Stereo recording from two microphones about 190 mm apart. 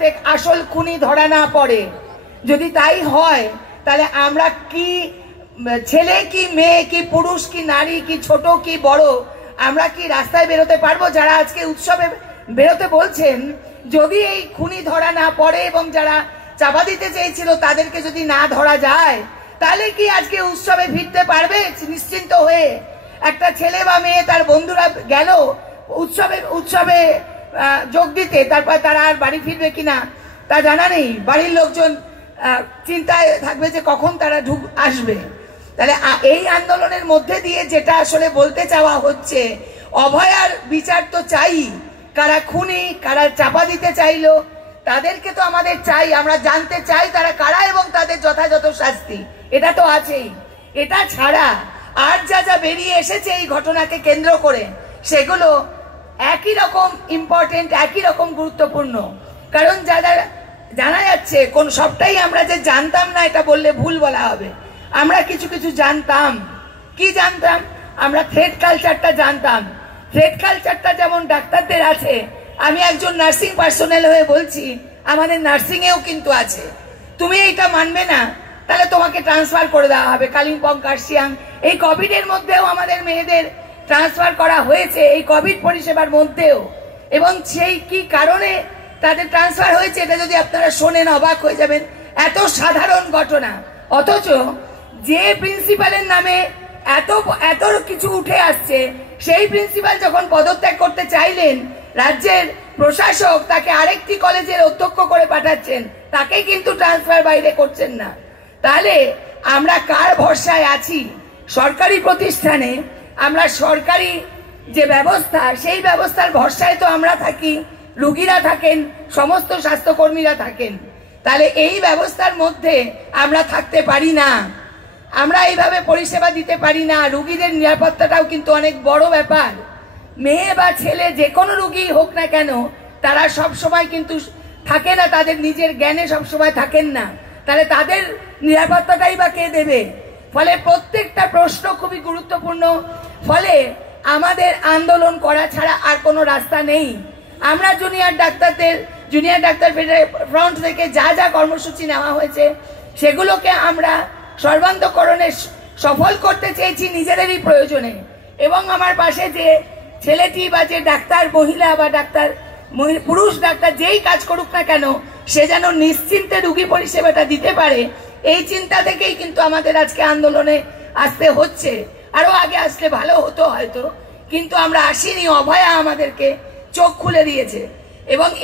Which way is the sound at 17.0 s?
50° left (ahead or behind).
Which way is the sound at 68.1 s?
50° left (ahead or behind).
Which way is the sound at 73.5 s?
50° left (ahead or behind).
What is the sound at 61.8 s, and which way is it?
Speech, 50° left (ahead or behind).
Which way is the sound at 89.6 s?
50° left (ahead or behind).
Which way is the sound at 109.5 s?
50° left (ahead or behind).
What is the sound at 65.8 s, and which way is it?
Speech, 45° left (ahead or behind).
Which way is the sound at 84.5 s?
50° left (ahead or behind).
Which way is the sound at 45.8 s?
50° left (ahead or behind).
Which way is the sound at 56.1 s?
50° left (ahead or behind).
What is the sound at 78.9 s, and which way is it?
A woman's voice, 45° left (ahead or behind).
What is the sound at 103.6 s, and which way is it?
A woman's voice, 50° left (ahead or behind).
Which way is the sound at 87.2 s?
50° left (ahead or behind).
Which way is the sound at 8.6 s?
50° left (ahead or behind).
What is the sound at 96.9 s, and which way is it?
A woman's voice, 50° left (ahead or behind).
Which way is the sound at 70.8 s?
45° left (ahead or behind).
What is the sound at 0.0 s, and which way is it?
Speech, 55° left (ahead or behind).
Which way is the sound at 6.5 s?
50° left (ahead or behind).